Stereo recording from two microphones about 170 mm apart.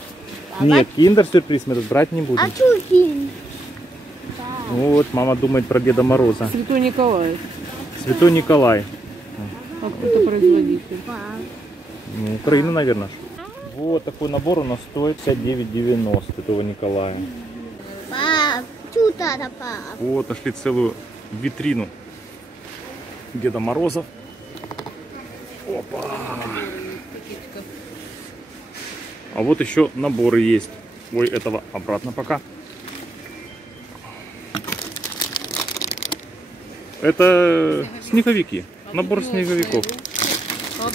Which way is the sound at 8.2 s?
15° left (ahead or behind).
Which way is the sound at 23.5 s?
10° left (ahead or behind).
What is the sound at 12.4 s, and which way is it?
Speech, 25° left (ahead or behind).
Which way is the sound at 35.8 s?
20° left (ahead or behind).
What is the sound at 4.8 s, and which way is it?
Speech, 20° left (ahead or behind).